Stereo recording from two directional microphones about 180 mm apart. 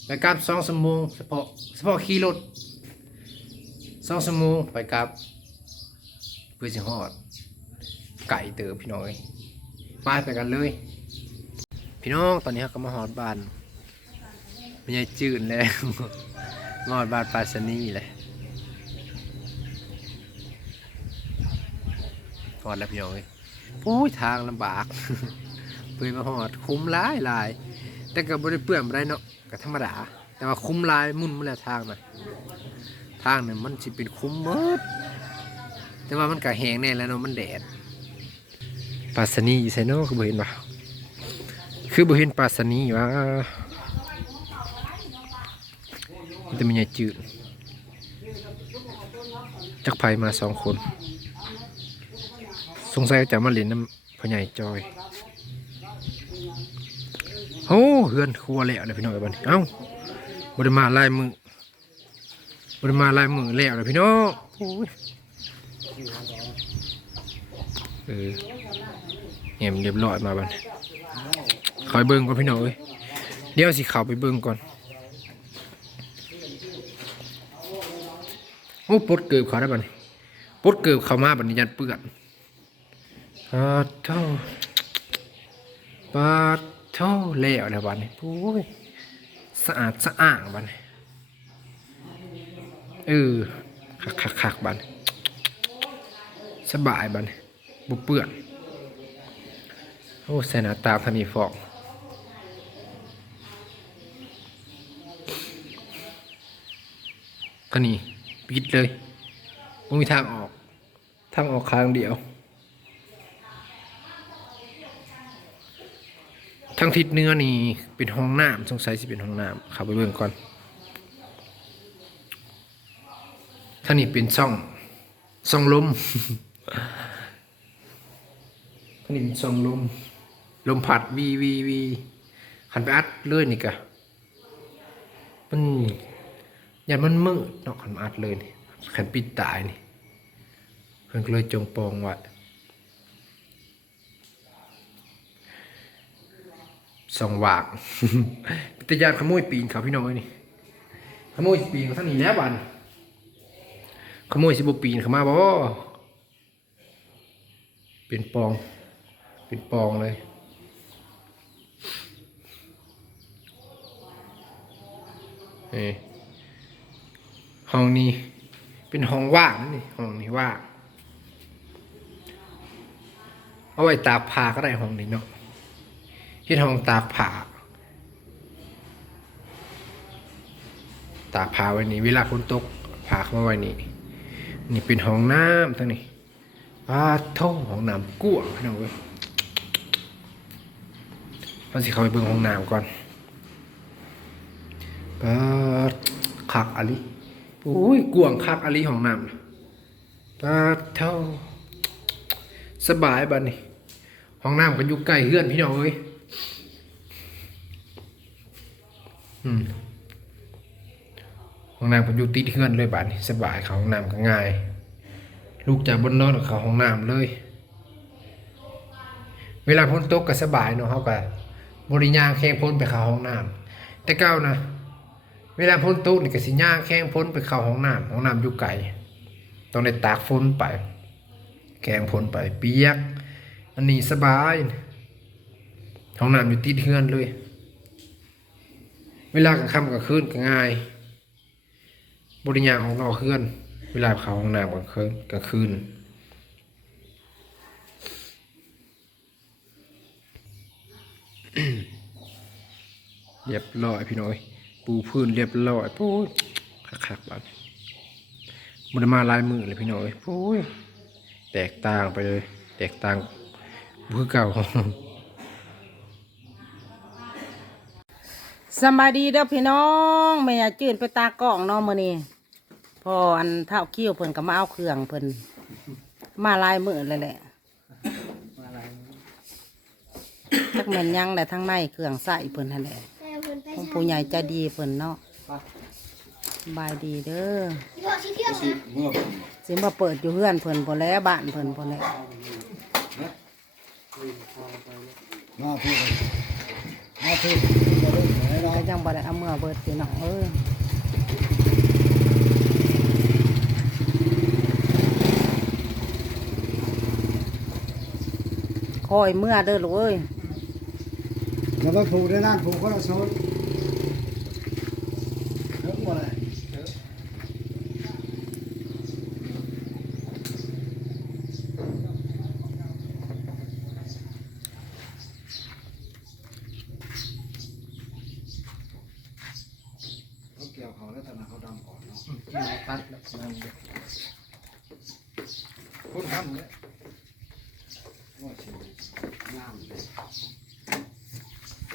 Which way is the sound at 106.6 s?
55° right (ahead or behind).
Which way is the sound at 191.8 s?
5° right (ahead or behind).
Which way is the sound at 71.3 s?
5° right (ahead or behind).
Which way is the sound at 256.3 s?
5° right (ahead or behind).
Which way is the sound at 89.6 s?
5° right (ahead or behind).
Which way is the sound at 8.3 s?
5° right (ahead or behind).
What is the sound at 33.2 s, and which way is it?
Speech, 5° left (ahead or behind).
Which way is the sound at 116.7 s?
5° right (ahead or behind).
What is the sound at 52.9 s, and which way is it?
Speech, 5° right (ahead or behind).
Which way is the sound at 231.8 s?
15° right (ahead or behind).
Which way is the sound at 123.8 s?
15° right (ahead or behind).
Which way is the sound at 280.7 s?
10° right (ahead or behind).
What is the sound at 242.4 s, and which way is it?
Speech, 5° right (ahead or behind).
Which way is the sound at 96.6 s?
10° right (ahead or behind).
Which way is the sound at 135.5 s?
5° right (ahead or behind).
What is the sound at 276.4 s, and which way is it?
Speech, 10° right (ahead or behind).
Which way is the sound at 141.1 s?
10° right (ahead or behind).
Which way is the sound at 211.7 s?
5° right (ahead or behind).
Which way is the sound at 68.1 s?
Centre (ahead or behind).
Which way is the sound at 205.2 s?
25° right (ahead or behind).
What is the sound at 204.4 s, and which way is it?
Speech, 20° right (ahead or behind).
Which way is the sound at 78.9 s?
20° right (ahead or behind).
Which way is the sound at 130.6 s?
10° right (ahead or behind).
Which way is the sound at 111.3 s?
20° left (ahead or behind).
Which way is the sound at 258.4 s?
5° right (ahead or behind).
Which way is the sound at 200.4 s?
10° right (ahead or behind).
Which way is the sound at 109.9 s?
Centre (ahead or behind).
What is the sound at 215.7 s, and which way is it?
A man's voice, 30° right (ahead or behind).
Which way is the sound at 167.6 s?
10° right (ahead or behind).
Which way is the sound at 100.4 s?
5° right (ahead or behind).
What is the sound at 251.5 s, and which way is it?
Chicken, 5° right (ahead or behind).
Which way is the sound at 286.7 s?
10° right (ahead or behind).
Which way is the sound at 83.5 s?
5° right (ahead or behind).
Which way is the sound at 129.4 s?
20° right (ahead or behind).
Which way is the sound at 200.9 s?
25° right (ahead or behind).